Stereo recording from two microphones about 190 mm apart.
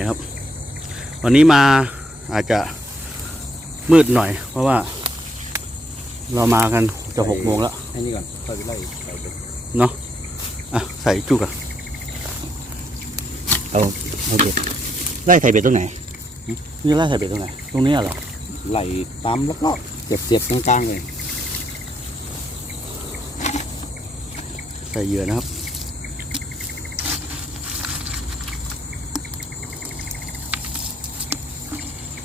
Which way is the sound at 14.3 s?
35° right (ahead or behind).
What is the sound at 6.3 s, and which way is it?
Speech, 15° right (ahead or behind).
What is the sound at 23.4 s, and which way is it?
Insect, 40° left (ahead or behind).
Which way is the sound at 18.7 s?
30° left (ahead or behind).